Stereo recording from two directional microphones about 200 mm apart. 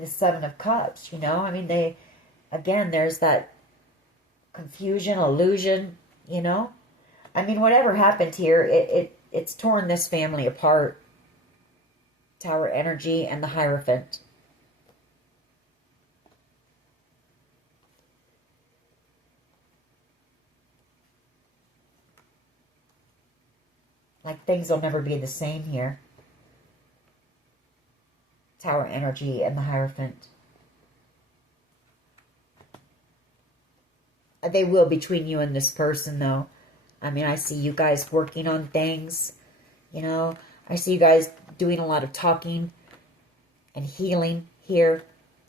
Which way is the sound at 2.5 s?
45° left (ahead or behind).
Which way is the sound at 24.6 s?
45° left (ahead or behind).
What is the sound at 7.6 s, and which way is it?
Speech, 45° left (ahead or behind).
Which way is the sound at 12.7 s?
45° left (ahead or behind).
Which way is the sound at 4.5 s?
40° left (ahead or behind).